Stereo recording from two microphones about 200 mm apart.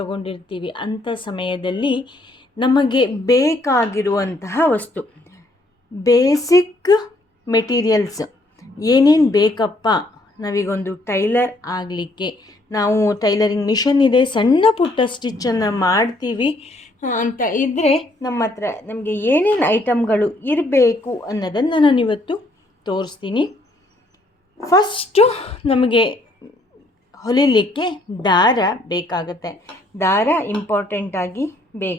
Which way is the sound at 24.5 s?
15° left (ahead or behind).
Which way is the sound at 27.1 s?
15° left (ahead or behind).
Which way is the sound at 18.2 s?
15° left (ahead or behind).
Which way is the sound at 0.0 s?
30° left (ahead or behind).